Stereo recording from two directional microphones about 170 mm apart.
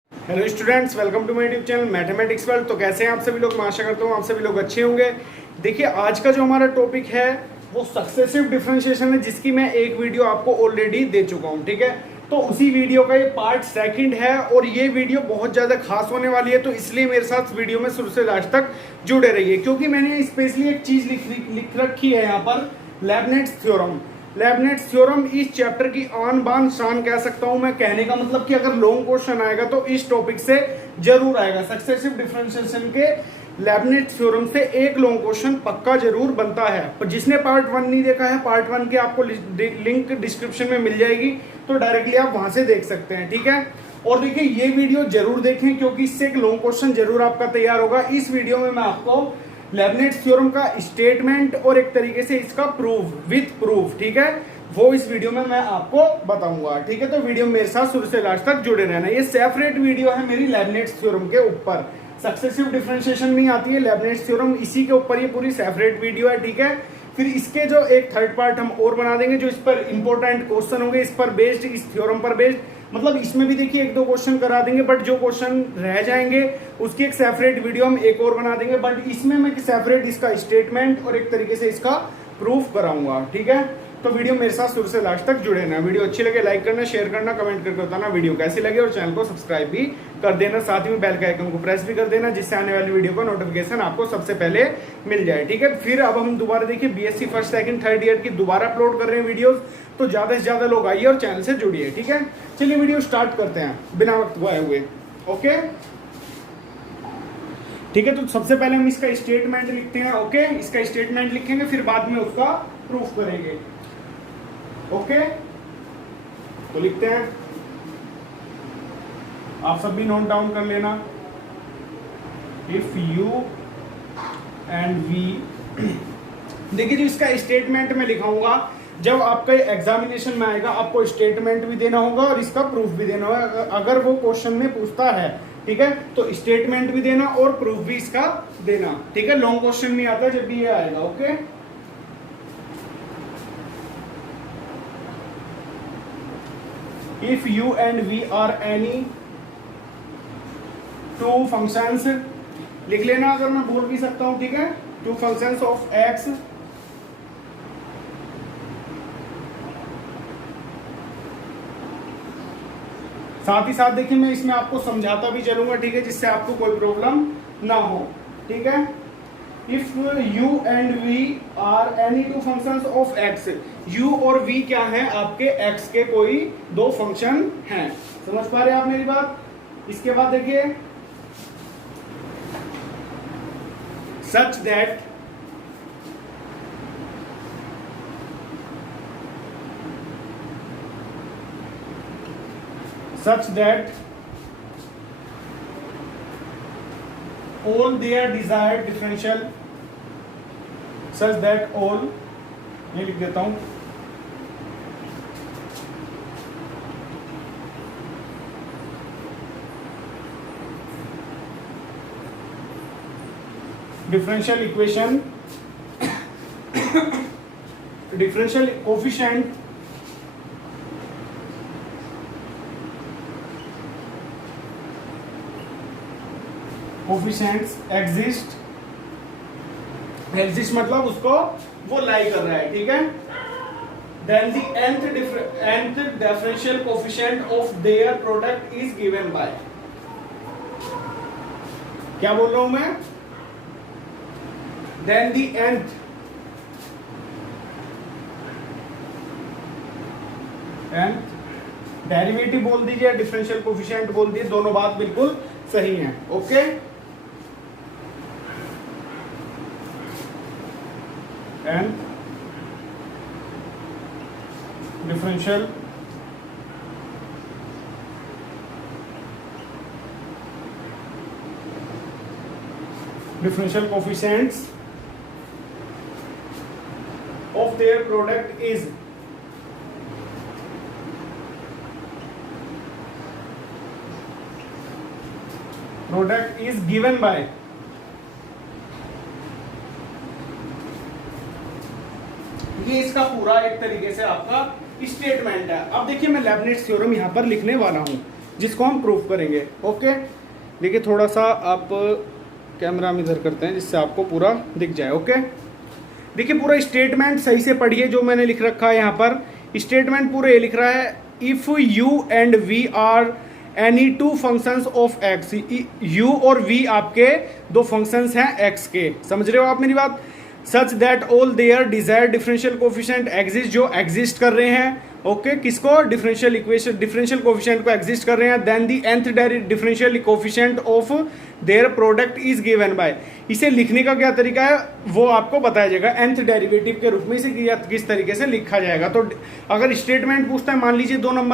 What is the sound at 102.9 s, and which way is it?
Speech, 25° right (ahead or behind).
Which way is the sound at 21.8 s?
30° right (ahead or behind).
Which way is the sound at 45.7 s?
15° right (ahead or behind).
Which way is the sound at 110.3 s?
65° right (ahead or behind).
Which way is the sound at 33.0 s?
20° right (ahead or behind).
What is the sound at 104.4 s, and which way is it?
Speech, 40° right (ahead or behind).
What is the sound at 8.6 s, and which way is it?
Speech, 20° right (ahead or behind).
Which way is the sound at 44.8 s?
20° right (ahead or behind).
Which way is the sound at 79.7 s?
25° right (ahead or behind).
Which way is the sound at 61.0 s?
20° right (ahead or behind).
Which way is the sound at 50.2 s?
20° right (ahead or behind).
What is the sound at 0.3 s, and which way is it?
A man's voice, centre (ahead or behind).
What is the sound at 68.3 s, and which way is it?
Speech, 15° right (ahead or behind).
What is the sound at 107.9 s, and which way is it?
Speech, 35° right (ahead or behind).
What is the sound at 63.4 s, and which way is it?
Speech, 20° right (ahead or behind).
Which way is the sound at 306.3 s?
5° right (ahead or behind).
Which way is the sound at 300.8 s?
Centre (ahead or behind).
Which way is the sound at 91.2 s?
5° right (ahead or behind).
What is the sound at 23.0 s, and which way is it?
Speech, 20° right (ahead or behind).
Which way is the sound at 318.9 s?
Centre (ahead or behind).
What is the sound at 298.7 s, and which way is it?
Speech, 15° right (ahead or behind).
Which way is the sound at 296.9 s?
60° right (ahead or behind).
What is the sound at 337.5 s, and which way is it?
A man's voice, 10° right (ahead or behind).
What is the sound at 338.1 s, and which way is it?
Speech, centre (ahead or behind).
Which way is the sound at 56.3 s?
25° right (ahead or behind).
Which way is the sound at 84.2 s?
20° right (ahead or behind).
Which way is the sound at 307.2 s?
20° right (ahead or behind).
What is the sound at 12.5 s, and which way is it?
A man's voice, 15° right (ahead or behind).